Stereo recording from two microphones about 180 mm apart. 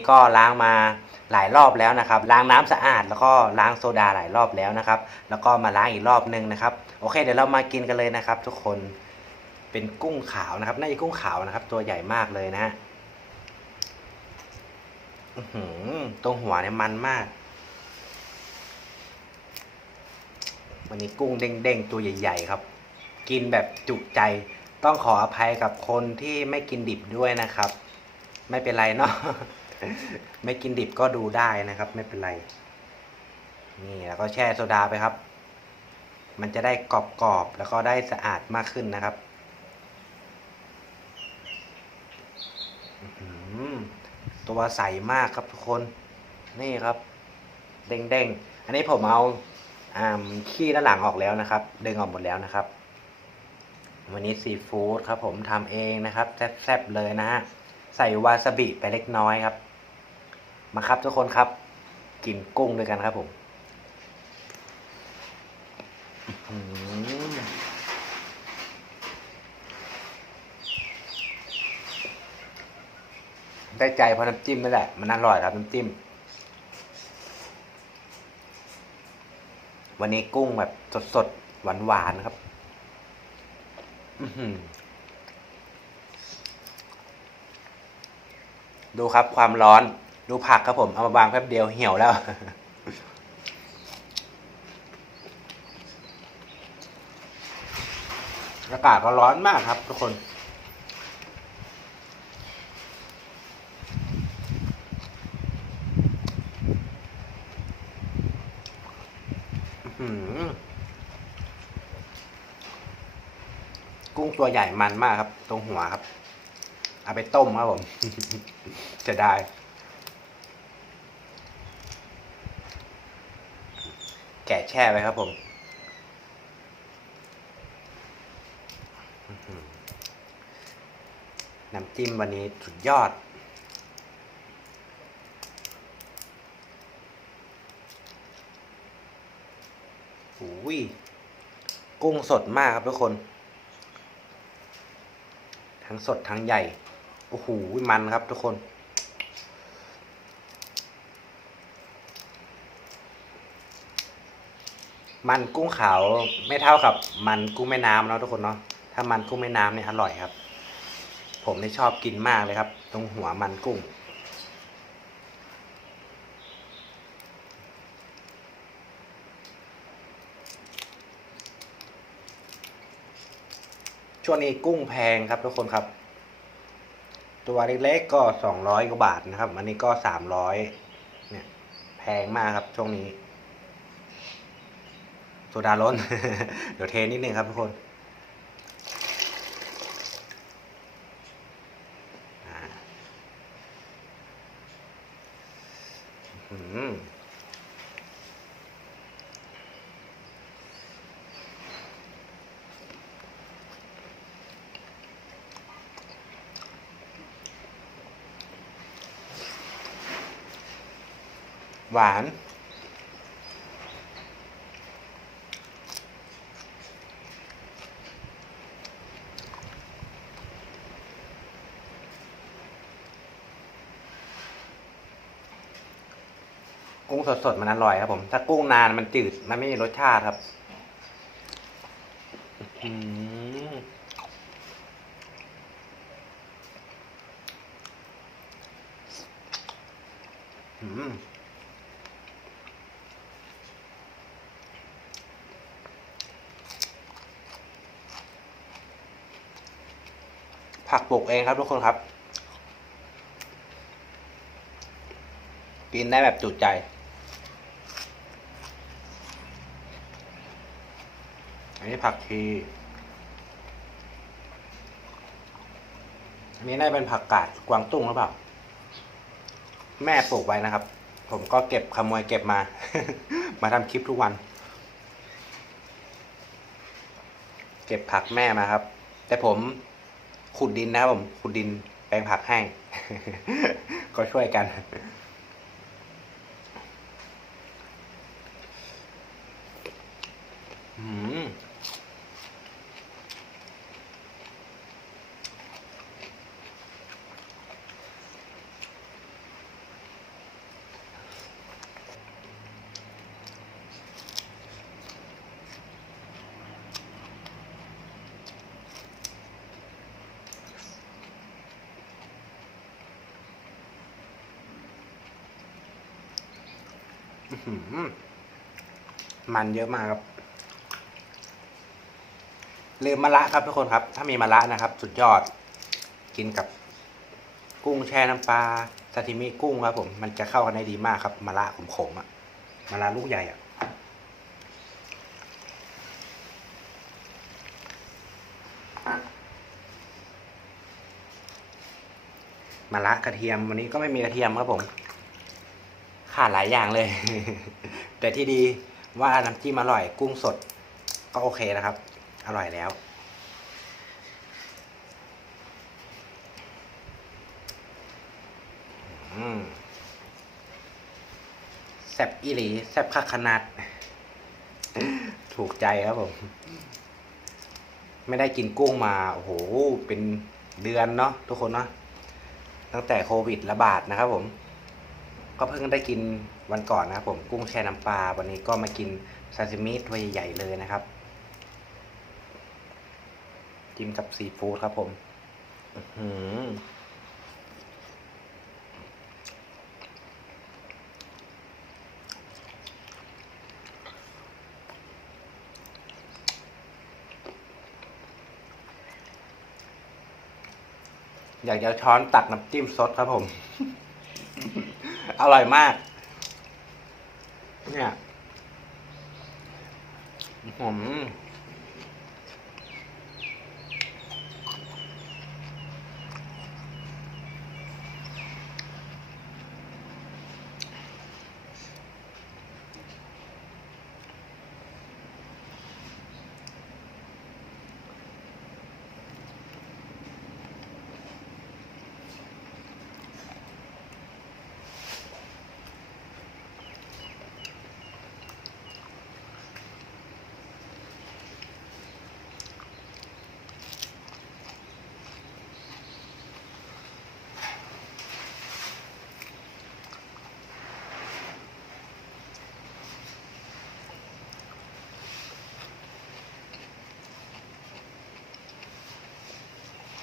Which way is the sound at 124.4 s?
Centre (ahead or behind).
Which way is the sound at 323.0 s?
Centre (ahead or behind).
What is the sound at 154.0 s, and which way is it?
Scissors, 5° left (ahead or behind).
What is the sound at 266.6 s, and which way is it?
Speech, 15° left (ahead or behind).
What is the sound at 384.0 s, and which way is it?
Speech, 10° left (ahead or behind).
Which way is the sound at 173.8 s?
5° left (ahead or behind).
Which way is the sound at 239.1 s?
Centre (ahead or behind).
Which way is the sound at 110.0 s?
Centre (ahead or behind).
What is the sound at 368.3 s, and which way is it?
Speech, centre (ahead or behind).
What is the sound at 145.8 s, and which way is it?
Speech, 5° left (ahead or behind).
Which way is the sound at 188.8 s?
20° right (ahead or behind).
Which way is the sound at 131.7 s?
Centre (ahead or behind).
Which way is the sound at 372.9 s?
Centre (ahead or behind).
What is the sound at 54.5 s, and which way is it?
Speech, 15° left (ahead or behind).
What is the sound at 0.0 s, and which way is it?
Speech, 5° left (ahead or behind).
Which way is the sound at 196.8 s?
5° left (ahead or behind).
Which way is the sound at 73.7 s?
10° left (ahead or behind).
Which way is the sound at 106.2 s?
Centre (ahead or behind).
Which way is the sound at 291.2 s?
10° left (ahead or behind).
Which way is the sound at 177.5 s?
Centre (ahead or behind).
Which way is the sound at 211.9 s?
Centre (ahead or behind).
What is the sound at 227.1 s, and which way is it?
A man's voice, 10° left (ahead or behind).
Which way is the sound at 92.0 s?
5° left (ahead or behind).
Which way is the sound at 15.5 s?
5° left (ahead or behind).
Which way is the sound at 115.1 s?
Centre (ahead or behind).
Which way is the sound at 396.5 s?
5° left (ahead or behind).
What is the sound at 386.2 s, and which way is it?
Speech, 10° left (ahead or behind).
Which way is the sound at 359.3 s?
Centre (ahead or behind).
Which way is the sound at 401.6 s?
10° left (ahead or behind).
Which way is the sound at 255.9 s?
5° left (ahead or behind).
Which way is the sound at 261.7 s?
5° left (ahead or behind).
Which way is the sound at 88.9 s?
5° left (ahead or behind).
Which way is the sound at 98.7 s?
5° left (ahead or behind).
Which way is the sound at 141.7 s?
25° right (ahead or behind).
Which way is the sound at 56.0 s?
10° left (ahead or behind).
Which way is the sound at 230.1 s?
10° left (ahead or behind).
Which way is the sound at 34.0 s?
Centre (ahead or behind).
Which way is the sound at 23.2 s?
Centre (ahead or behind).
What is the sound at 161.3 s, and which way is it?
Speech, 5° left (ahead or behind).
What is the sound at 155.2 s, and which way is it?
Speech, centre (ahead or behind).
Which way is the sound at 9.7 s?
Centre (ahead or behind).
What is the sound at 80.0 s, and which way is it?
Speech, 10° left (ahead or behind).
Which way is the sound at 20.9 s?
Centre (ahead or behind).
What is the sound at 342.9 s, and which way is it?
Speech, 5° right (ahead or behind).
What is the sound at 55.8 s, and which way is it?
Speech, 25° left (ahead or behind).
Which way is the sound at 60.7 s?
10° left (ahead or behind).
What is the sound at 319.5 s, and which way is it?
Speech, centre (ahead or behind).